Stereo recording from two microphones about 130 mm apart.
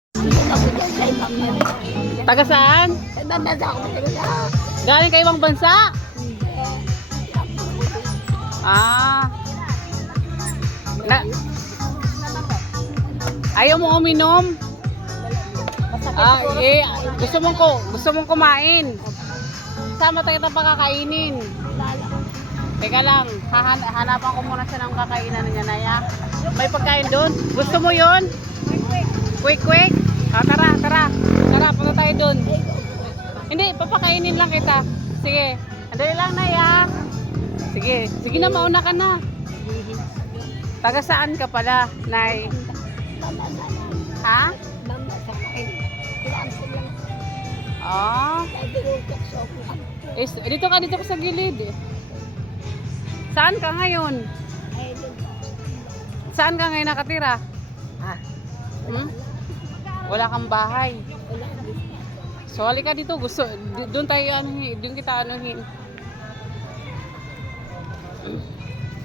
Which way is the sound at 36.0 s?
25° left (ahead or behind).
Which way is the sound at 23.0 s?
35° left (ahead or behind).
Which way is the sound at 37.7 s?
20° left (ahead or behind).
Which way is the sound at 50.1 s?
35° left (ahead or behind).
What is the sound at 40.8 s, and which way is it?
Speech, 25° left (ahead or behind).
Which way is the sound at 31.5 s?
35° left (ahead or behind).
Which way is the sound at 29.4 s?
25° left (ahead or behind).